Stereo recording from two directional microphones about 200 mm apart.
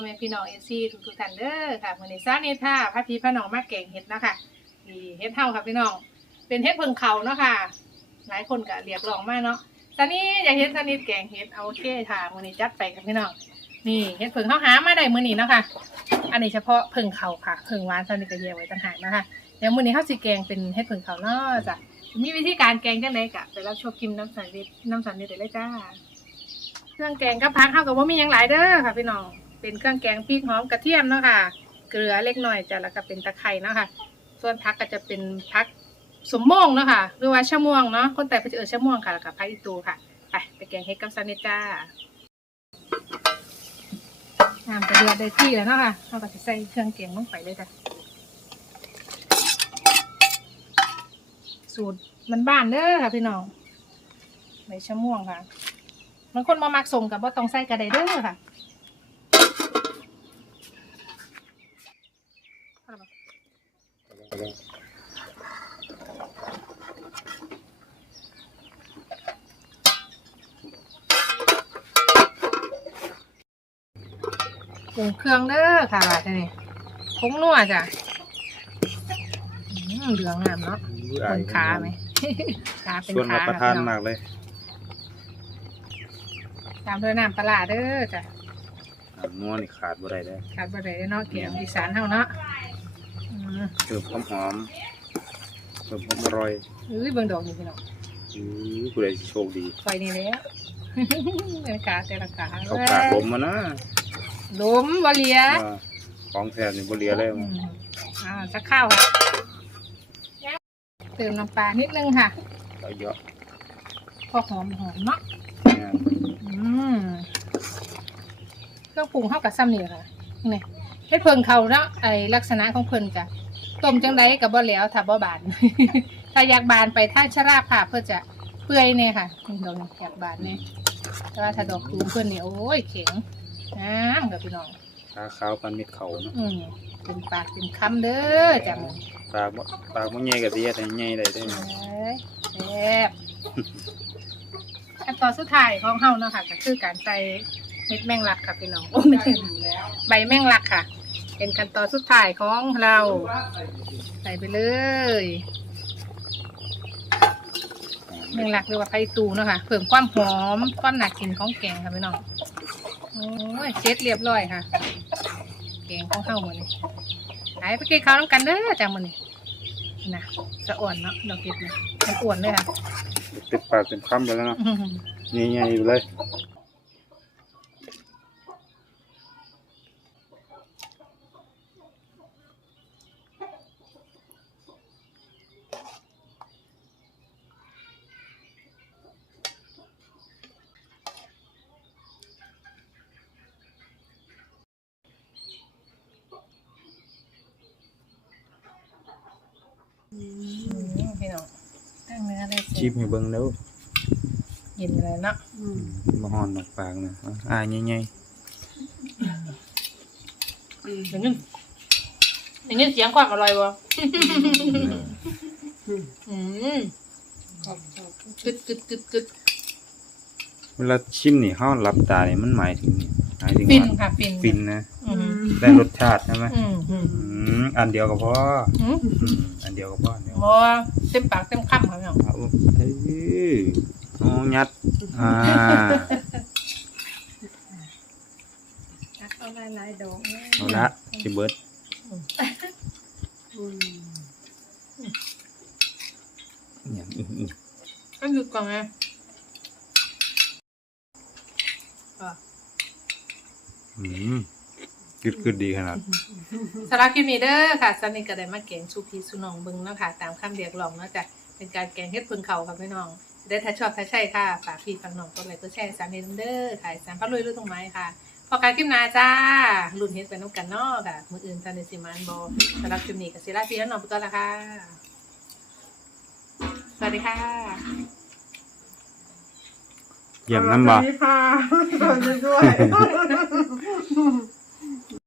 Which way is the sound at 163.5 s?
5° right (ahead or behind).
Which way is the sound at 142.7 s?
15° right (ahead or behind).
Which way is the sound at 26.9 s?
10° right (ahead or behind).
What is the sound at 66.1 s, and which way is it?
Ratchet, 15° right (ahead or behind).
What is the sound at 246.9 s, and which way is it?
Insect, centre (ahead or behind).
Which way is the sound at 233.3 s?
10° right (ahead or behind).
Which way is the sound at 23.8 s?
Centre (ahead or behind).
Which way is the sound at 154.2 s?
5° right (ahead or behind).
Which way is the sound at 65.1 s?
Centre (ahead or behind).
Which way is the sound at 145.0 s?
10° right (ahead or behind).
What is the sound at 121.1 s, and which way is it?
A woman's voice, 20° right (ahead or behind).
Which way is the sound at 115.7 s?
Centre (ahead or behind).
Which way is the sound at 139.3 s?
5° left (ahead or behind).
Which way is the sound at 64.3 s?
10° right (ahead or behind).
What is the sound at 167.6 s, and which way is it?
Speech, 5° right (ahead or behind).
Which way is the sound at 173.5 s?
Centre (ahead or behind).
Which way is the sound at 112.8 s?
5° right (ahead or behind).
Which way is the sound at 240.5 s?
5° left (ahead or behind).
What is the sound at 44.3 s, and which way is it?
Dishes, 15° left (ahead or behind).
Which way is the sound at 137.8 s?
20° right (ahead or behind).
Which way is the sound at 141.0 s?
5° left (ahead or behind).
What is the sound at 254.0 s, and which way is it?
A woman's voice, 5° right (ahead or behind).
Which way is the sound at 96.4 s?
5° right (ahead or behind).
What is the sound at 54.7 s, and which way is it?
Speech, 10° right (ahead or behind).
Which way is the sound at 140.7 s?
15° right (ahead or behind).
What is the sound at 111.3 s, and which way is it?
Speech, 15° right (ahead or behind).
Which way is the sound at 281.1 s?
15° right (ahead or behind).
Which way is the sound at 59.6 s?
5° right (ahead or behind).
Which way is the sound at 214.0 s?
5° right (ahead or behind).